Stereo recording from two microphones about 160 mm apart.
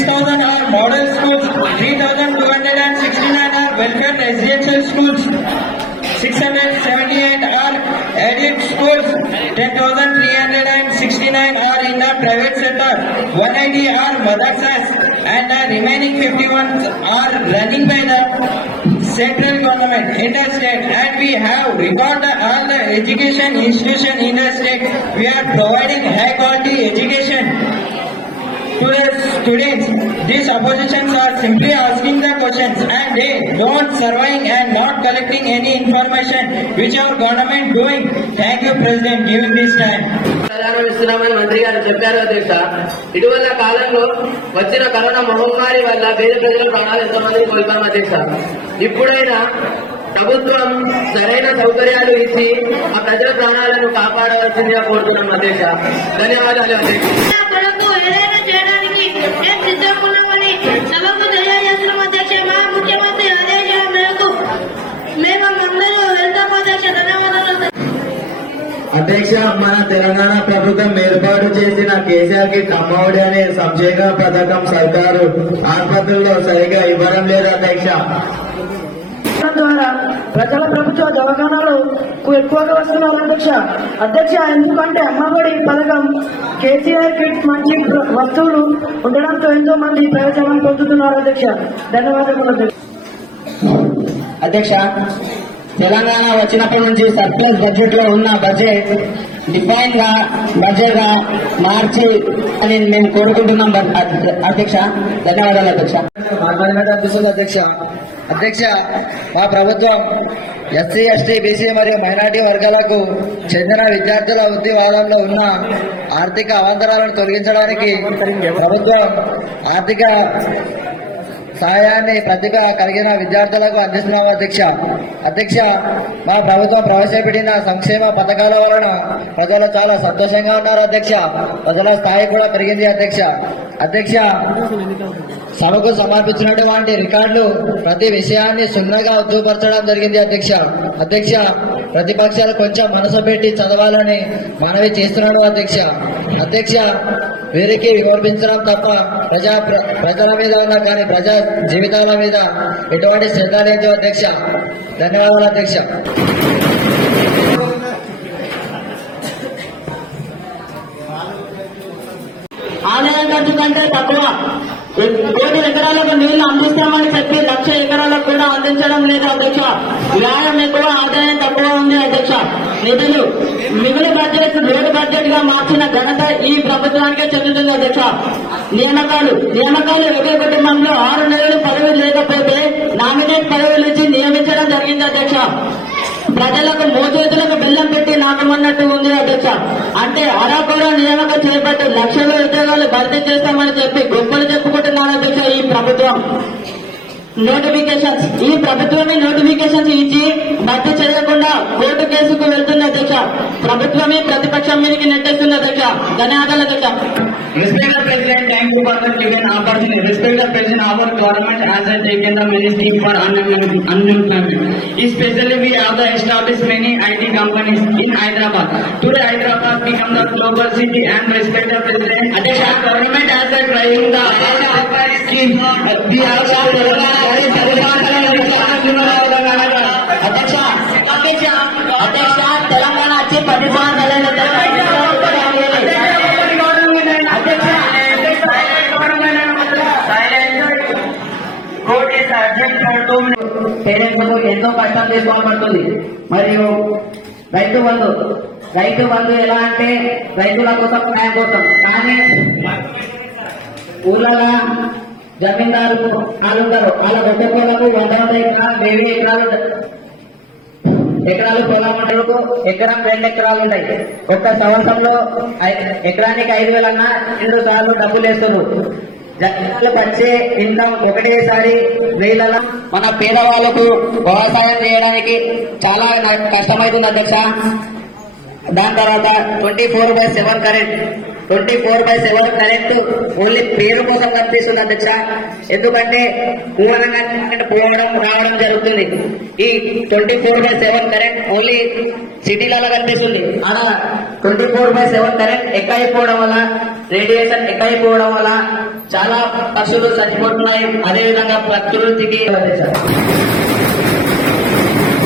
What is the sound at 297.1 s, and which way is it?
A man's voice, 10° right (ahead or behind).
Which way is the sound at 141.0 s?
65° left (ahead or behind).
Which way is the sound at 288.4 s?
55° left (ahead or behind).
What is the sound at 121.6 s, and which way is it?
A man's voice, 65° left (ahead or behind).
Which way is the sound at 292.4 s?
65° left (ahead or behind).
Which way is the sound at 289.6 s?
75° left (ahead or behind).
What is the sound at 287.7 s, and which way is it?
A man's voice, 70° left (ahead or behind).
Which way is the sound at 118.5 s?
80° left.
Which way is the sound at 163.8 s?
10° right (ahead or behind).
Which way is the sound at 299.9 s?
30° right (ahead or behind).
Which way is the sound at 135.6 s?
60° left (ahead or behind).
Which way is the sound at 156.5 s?
70° left (ahead or behind).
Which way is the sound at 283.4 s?
85° left.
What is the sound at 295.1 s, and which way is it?
Speech, centre (ahead or behind).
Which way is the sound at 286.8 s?
90° left.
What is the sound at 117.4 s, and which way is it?
A man's voice, 90° left.